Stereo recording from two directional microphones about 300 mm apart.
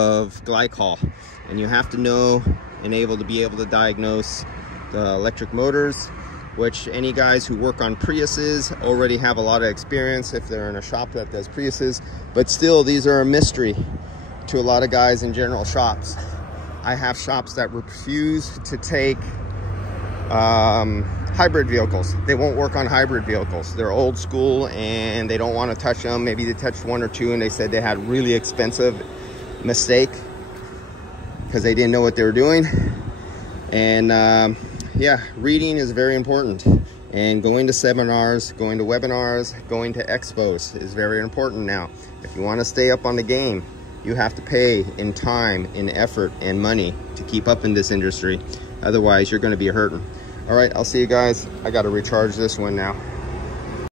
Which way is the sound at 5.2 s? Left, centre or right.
Centre.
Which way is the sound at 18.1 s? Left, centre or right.
Centre.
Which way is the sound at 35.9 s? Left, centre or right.
Centre.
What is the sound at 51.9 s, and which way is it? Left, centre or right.
Speech, centre.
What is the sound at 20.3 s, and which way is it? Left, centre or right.
Speech, centre.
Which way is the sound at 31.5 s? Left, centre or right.
Centre.